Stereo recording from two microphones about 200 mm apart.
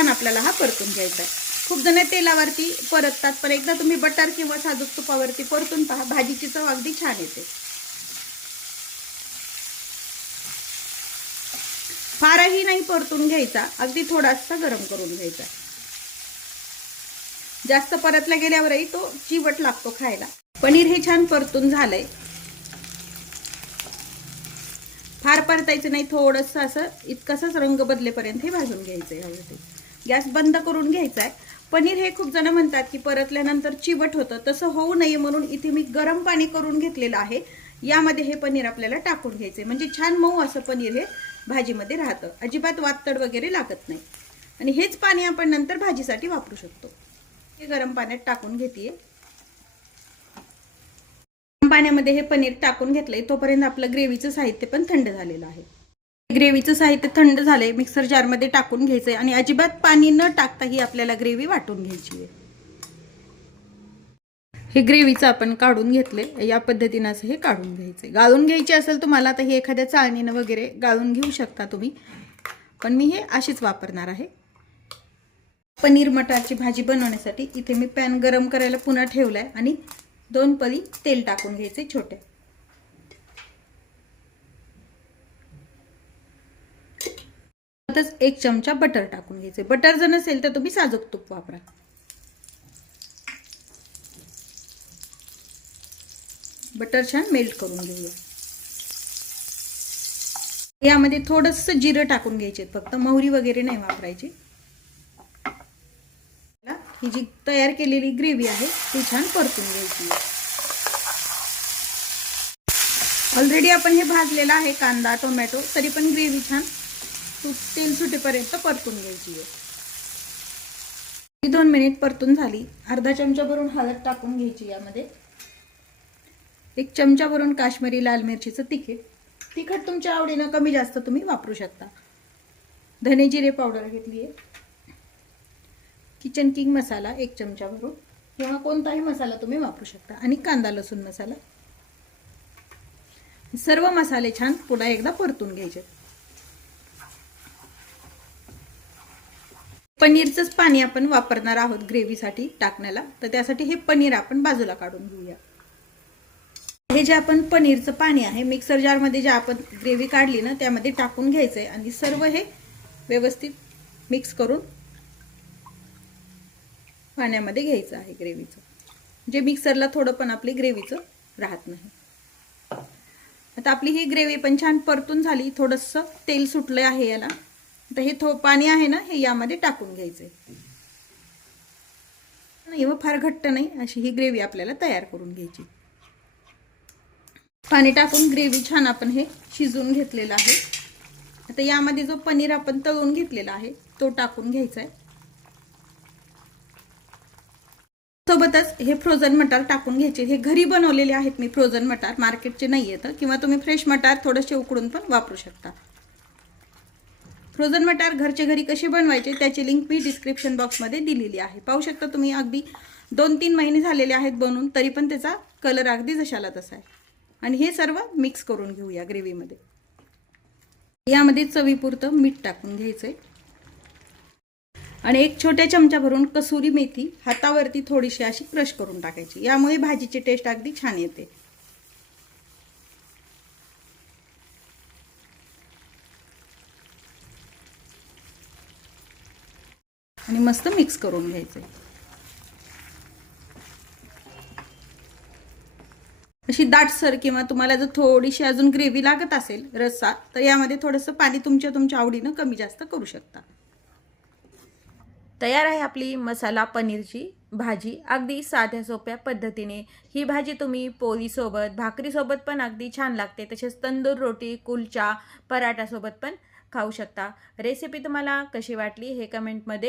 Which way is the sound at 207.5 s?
55° left (ahead or behind).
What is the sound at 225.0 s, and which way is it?
Speech, 60° left (ahead or behind).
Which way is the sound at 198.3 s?
55° left (ahead or behind).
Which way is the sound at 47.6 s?
55° left (ahead or behind).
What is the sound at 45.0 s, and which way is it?
A woman's voice, 55° left (ahead or behind).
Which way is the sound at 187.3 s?
60° left (ahead or behind).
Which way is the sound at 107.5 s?
60° left (ahead or behind).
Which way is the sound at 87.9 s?
50° left (ahead or behind).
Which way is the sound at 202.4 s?
55° left (ahead or behind).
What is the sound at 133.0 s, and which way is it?
Speech, 55° left (ahead or behind).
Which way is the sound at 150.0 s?
55° left (ahead or behind).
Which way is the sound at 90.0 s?
50° left (ahead or behind).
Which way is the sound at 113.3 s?
60° left (ahead or behind).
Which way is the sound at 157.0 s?
60° left (ahead or behind).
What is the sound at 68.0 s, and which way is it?
A woman's voice, 55° left (ahead or behind).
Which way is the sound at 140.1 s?
55° left (ahead or behind).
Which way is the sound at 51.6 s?
45° left (ahead or behind).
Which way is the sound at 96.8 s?
55° left (ahead or behind).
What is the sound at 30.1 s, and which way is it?
Speech, 50° left (ahead or behind).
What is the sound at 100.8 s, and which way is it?
A woman's voice, 55° left (ahead or behind).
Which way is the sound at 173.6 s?
50° left (ahead or behind).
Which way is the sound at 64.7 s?
55° left (ahead or behind).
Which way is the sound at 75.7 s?
55° left (ahead or behind).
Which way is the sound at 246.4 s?
60° left (ahead or behind).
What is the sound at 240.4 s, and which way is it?
Speech, 55° left (ahead or behind).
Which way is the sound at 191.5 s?
60° left (ahead or behind).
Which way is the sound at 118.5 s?
55° left (ahead or behind).